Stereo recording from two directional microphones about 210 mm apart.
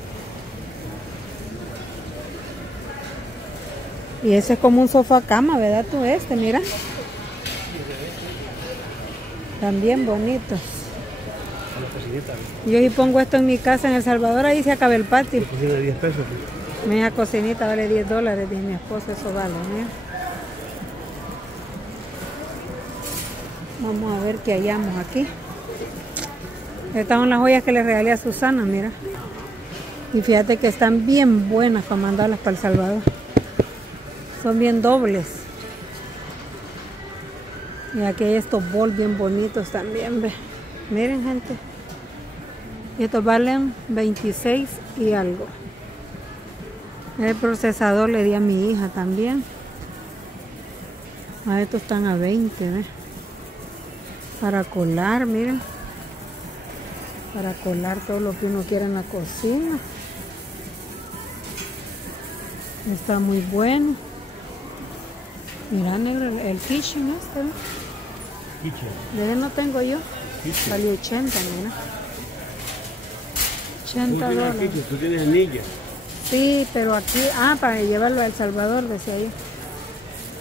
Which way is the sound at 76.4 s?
20° left (ahead or behind).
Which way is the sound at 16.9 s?
5° left (ahead or behind).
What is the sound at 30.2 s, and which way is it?
Speech, 20° right (ahead or behind).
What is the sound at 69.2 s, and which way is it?
Speech, 15° left (ahead or behind).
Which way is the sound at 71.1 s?
15° left (ahead or behind).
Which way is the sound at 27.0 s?
5° right (ahead or behind).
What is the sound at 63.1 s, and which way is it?
Speech, 30° left (ahead or behind).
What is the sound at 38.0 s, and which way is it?
Speech, 5° right (ahead or behind).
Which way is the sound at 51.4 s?
15° right (ahead or behind).